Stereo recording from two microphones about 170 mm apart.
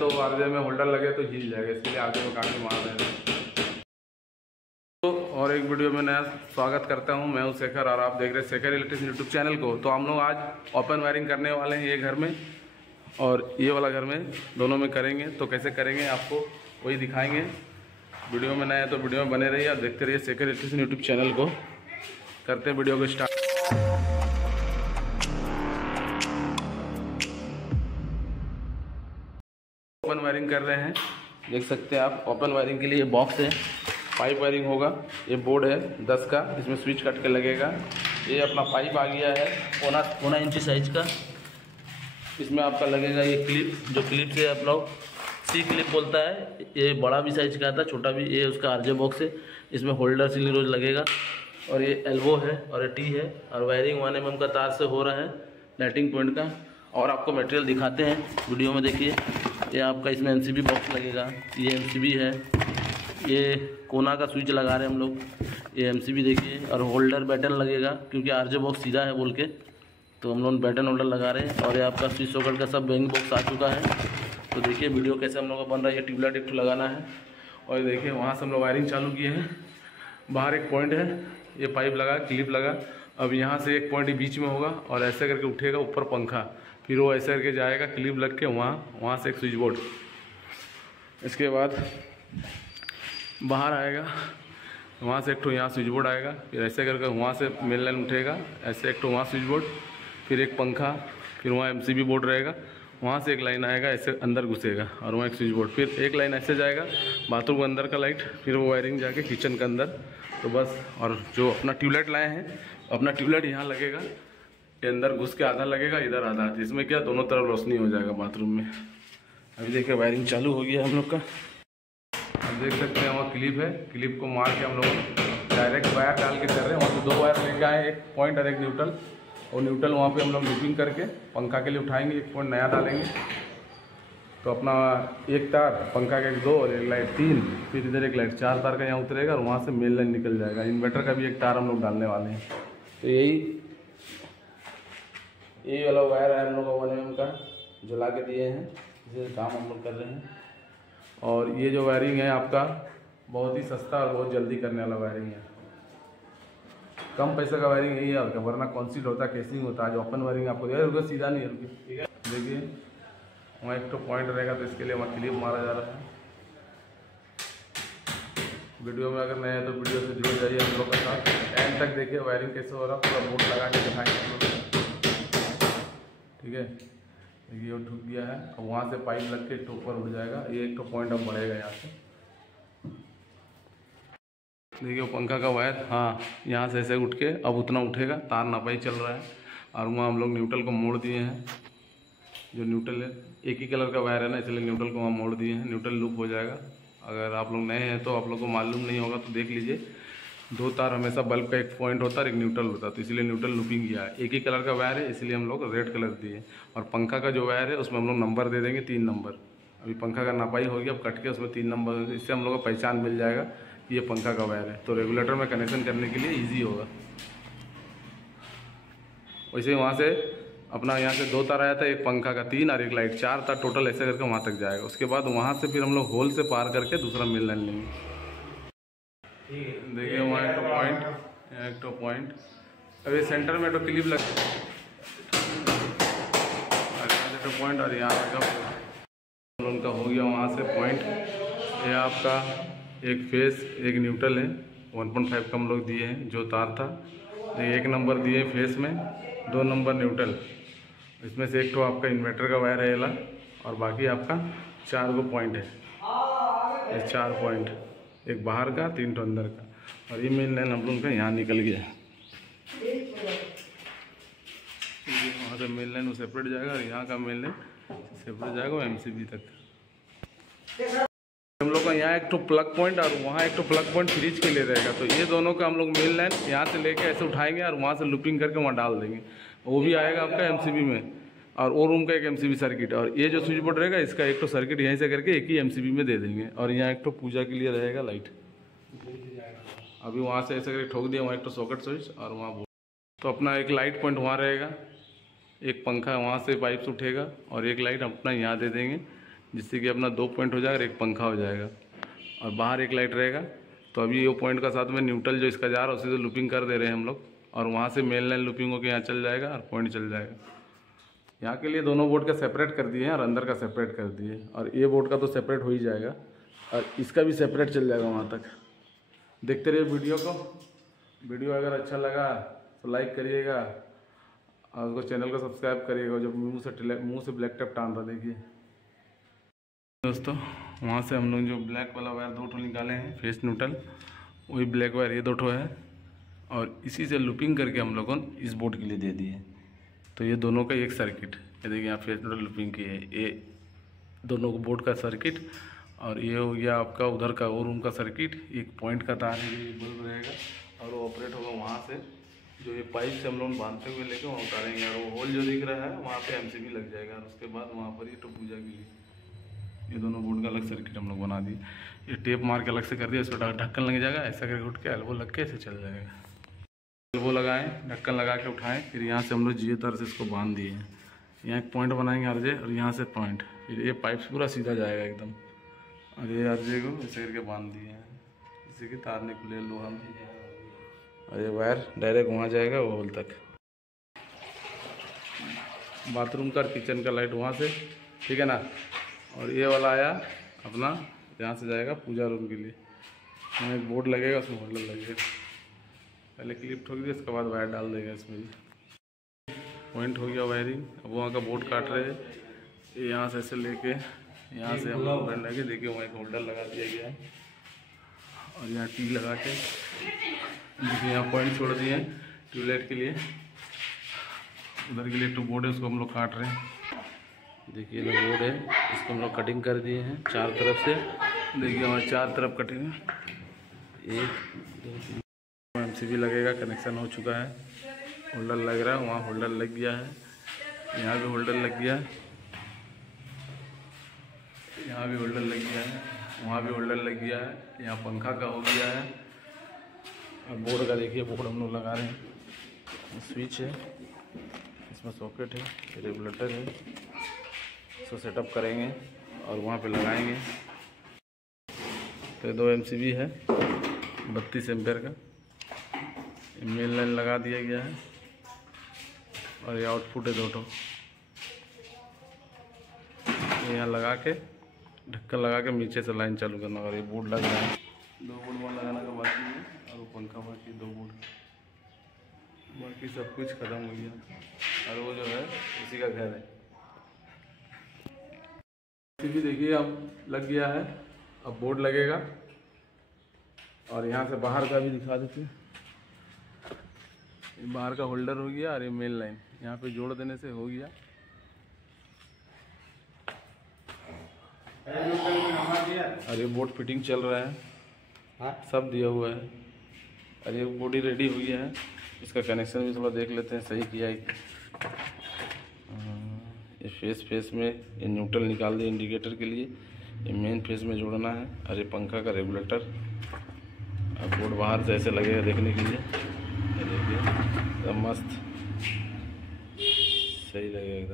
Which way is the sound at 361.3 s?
15° right (ahead or behind).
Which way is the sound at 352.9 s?
Centre (ahead or behind).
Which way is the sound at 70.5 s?
10° right (ahead or behind).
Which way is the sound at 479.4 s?
5° left (ahead or behind).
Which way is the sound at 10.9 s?
Centre (ahead or behind).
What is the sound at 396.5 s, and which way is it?
A man's voice, centre (ahead or behind).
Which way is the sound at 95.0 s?
5° left (ahead or behind).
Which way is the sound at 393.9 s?
5° left (ahead or behind).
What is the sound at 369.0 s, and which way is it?
Speech, 20° right (ahead or behind).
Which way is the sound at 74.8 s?
5° right (ahead or behind).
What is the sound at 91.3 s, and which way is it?
A man's voice, 20° right (ahead or behind).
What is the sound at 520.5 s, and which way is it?
Speech, centre (ahead or behind).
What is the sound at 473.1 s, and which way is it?
Speech, 10° right (ahead or behind).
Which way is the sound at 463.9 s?
5° right (ahead or behind).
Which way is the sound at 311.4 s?
5° left (ahead or behind).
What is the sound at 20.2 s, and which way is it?
A man's voice, 20° right (ahead or behind).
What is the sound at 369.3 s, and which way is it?
A man's voice, 5° right (ahead or behind).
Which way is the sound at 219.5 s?
5° right (ahead or behind).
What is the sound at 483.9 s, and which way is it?
Speech, 10° left (ahead or behind).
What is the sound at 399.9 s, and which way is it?
A man's voice, 5° left (ahead or behind).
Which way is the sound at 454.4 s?
5° right (ahead or behind).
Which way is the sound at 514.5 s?
5° right (ahead or behind).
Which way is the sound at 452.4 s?
15° right (ahead or behind).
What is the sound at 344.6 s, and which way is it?
A man's voice, 5° left (ahead or behind).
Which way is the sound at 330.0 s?
Centre (ahead or behind).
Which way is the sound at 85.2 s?
Centre (ahead or behind).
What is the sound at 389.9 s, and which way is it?
A man's voice, 5° right (ahead or behind).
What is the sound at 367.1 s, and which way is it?
A man's voice, 5° right (ahead or behind).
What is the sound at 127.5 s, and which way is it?
A man's voice, centre (ahead or behind).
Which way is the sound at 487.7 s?
5° left (ahead or behind).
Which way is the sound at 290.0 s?
Centre (ahead or behind).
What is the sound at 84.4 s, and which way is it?
Speech, 25° left (ahead or behind).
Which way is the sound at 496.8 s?
10° right (ahead or behind).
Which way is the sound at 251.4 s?
10° right (ahead or behind).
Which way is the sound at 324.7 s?
10° left (ahead or behind).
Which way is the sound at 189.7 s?
Centre (ahead or behind).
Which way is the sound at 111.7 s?
5° right (ahead or behind).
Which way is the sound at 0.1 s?
5° right (ahead or behind).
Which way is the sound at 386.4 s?
5° right (ahead or behind).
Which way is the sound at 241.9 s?
5° left (ahead or behind).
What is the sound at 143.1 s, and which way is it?
A man's voice, 30° right (ahead or behind).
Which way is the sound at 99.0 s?
25° left (ahead or behind).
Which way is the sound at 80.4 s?
Centre (ahead or behind).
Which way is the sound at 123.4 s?
5° right (ahead or behind).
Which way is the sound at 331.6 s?
10° right (ahead or behind).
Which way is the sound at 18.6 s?
5° right (ahead or behind).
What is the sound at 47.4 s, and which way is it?
A man's voice, 10° right (ahead or behind).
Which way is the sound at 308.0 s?
Centre (ahead or behind).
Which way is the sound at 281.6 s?
Centre (ahead or behind).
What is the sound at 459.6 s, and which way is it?
Speech, centre (ahead or behind).